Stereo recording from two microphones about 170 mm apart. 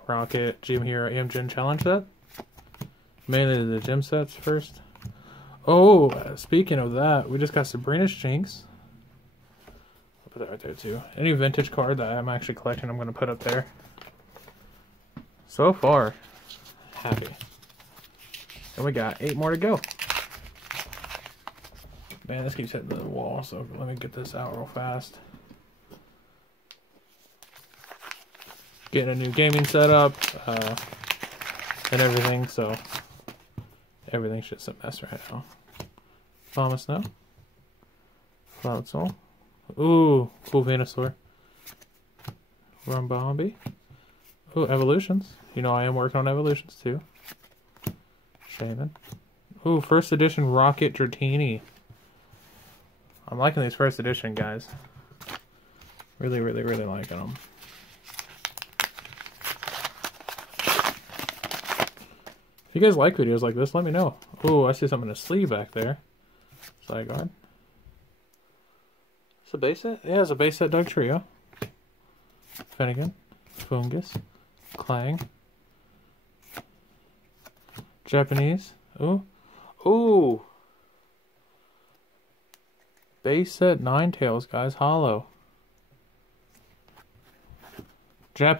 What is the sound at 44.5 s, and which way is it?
Speech, 35° left (ahead or behind).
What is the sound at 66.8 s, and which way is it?
Speech, 25° left (ahead or behind).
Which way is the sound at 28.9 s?
30° left (ahead or behind).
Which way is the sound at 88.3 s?
40° left (ahead or behind).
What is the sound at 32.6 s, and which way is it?
Speech, 30° left (ahead or behind).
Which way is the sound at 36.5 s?
30° left (ahead or behind).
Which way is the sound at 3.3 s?
30° left (ahead or behind).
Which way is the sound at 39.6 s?
30° left (ahead or behind).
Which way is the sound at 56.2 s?
50° left (ahead or behind).